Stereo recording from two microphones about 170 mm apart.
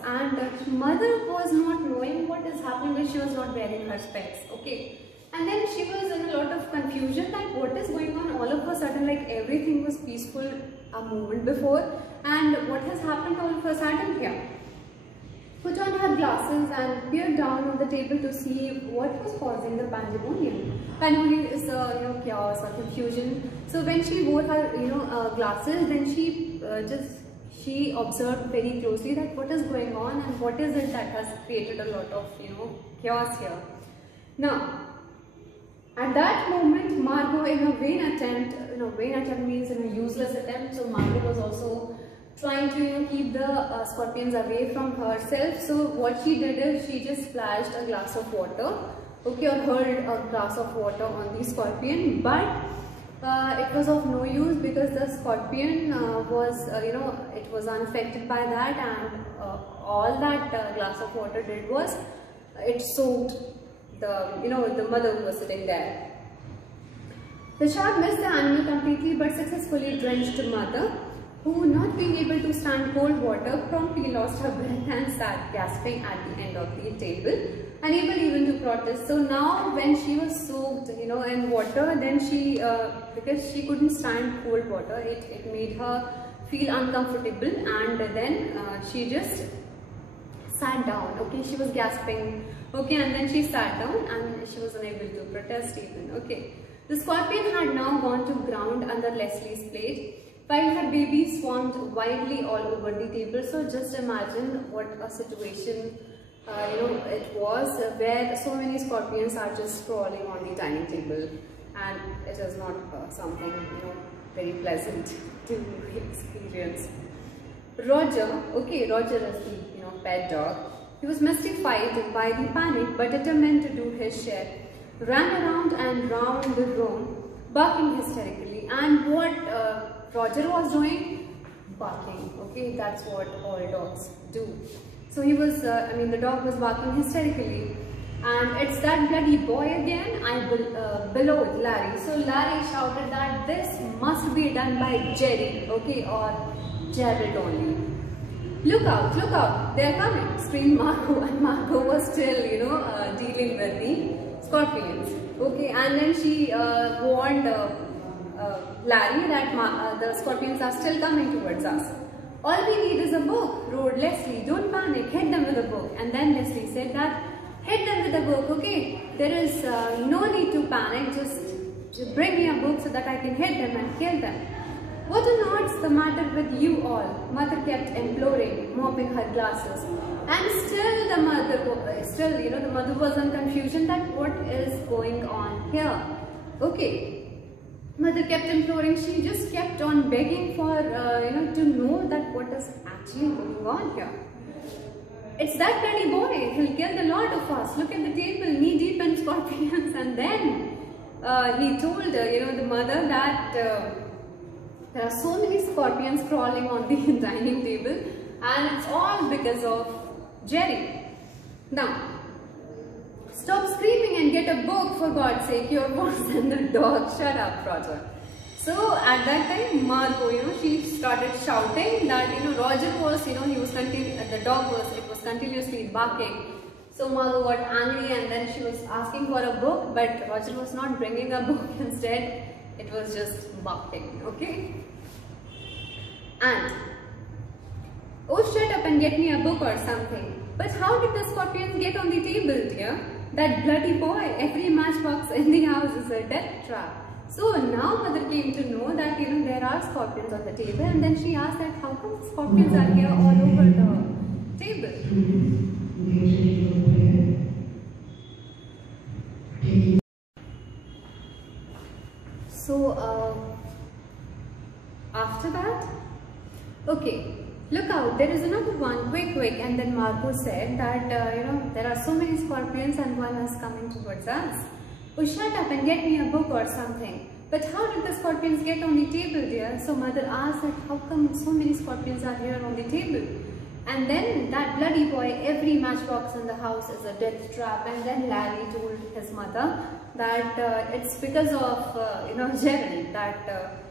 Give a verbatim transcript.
and uh, mother was not knowing what is happening when she was not wearing her specs. Okay, and then she was in a lot of confusion that what is going on. All of a sudden, like everything was peaceful a moment before, and what has happened all of a sudden here? Put on her glasses and peered down on the table to see what was causing the pandemonium. Pandemonium is uh, you know, chaos or confusion. So when she wore her you know uh, glasses, then she uh, just she observed very closely that what is going on and what is it that has created a lot of you know chaos here. Now, at that moment, Margot, in a vain attempt, you know, vain attempt means in a useless attempt. So Margot was also trying to you know, keep the uh, scorpions away from herself. So what she did is she just splashed a glass of water, okay, or hurled a glass of water on the scorpion. But uh, it was of no use because the scorpion uh, was, uh, you know, it was unaffected by that, and uh, all that uh, glass of water did was it soaked the, you know, the mother who was sitting there. The shark missed the animal completely but successfully drenched mother, who, not being able to stand cold water, promptly lost her breath and sat gasping at the end of the table, unable even to protest. So now when she was soaked, you know, in water, then she, uh, because she couldn't stand cold water, it, it made her feel uncomfortable, and then uh, she just sat down, okay, she was gasping, okay, and then she sat down and she was unable to protest even, okay. The scorpion had now gone to ground under Leslie's plate, while her baby swarmed wildly all over the table. So just imagine what a situation uh, you know it was, uh, where so many scorpions are just crawling on the dining table, and it is not uh, something you know very pleasant to experience. Roger, okay, Roger is the you know pet dog. He was mystified by the panic but determined to do his share. Ran around and round the room, barking hysterically, and what uh, Roger was doing? Barking, okay, that's what all dogs do. So he was, uh, I mean the dog was barking hysterically, and it's that bloody boy again, I will uh, bellowed Larry. So Larry shouted that this must be done by Jerry, okay, or Jared only. Look out, look out, they're coming, screamed Margot, and Margot was still, you know, uh, dealing with the scorpions, okay, and then she uh, warned uh, uh, Larry that uh, the scorpions are still coming towards us. All we need is a book, roared Leslie. Don't panic, hit them with a book. And then Leslie said that, hit them with a book, okay? There is uh, no need to panic, just, just bring me a book so that I can hit them and kill them. What on earth's the matter with you all? Mother kept imploring, mopping her glasses. And still the mother, still, you know, the mother was in confusion that what is going on here. Okay. Mother kept imploring, she just kept on begging for, uh, you know, to know that what is actually going on here. It's that bloody boy, he'll kill the lot of us. Look at the table, knee deep in scorpions. And then uh, he told, uh, you know, the mother that uh, there are so many scorpions crawling on the dining table, and it's all because of Jerry. Now, stop screaming and get a book, for God's sake, you're worse than the dog. Shut up, Roger. So at that time, Margot, you know, she started shouting that, you know, Roger was, you know, he was continu- the dog was, it was continuously barking. So Margot got angry, and then she was asking for a book, but Roger was not bringing a book. Instead, it was just barking, okay? And, oh, shut up and get me a book or something. But how did the scorpions get on the table, dear? That bloody boy, every matchbox in the house is a death trap. So now mother came to know that, you know, there are scorpions on the table, and then she asked that how come scorpions are here all over the table? So uh, after that, okay, look out, there is another one, quick, quick. And then Margot said that, uh, you know, there are so many scorpions and one is coming towards us. Oh, shut up and get me a book or something. But how did the scorpions get on the table, dear? So mother asked that how come so many scorpions are here on the table? And then that bloody boy, every matchbox in the house is a death trap. And then Larry told his mother that uh, it's because of, uh, you know, Jerry that uh,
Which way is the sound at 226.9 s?
10° left (ahead or behind).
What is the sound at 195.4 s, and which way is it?
A woman's voice, 10° left (ahead or behind).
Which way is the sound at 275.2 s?
10° left (ahead or behind).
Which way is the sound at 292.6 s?
10° left (ahead or behind).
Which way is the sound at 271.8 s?
10° left (ahead or behind).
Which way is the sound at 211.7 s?
15° left (ahead or behind).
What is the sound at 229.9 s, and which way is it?
A woman's voice, 5° left (ahead or behind).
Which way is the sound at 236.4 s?
10° left (ahead or behind).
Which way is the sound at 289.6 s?
10° left (ahead or behind).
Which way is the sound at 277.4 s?
10° left (ahead or behind).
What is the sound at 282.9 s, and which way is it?
A woman's voice, 10° left (ahead or behind).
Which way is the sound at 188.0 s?
10° left (ahead or behind).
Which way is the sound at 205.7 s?
10° left (ahead or behind).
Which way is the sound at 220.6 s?
5° left (ahead or behind).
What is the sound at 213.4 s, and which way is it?
A woman's voice, 10° left (ahead or behind).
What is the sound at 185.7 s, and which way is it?
A woman's voice, 15° left (ahead or behind).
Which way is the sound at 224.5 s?
10° left (ahead or behind).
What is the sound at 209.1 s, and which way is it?
A woman's voice, 10° left (ahead or behind).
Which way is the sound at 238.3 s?
10° left (ahead or behind).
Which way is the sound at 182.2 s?
10° left (ahead or behind).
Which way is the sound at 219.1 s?
15° left (ahead or behind).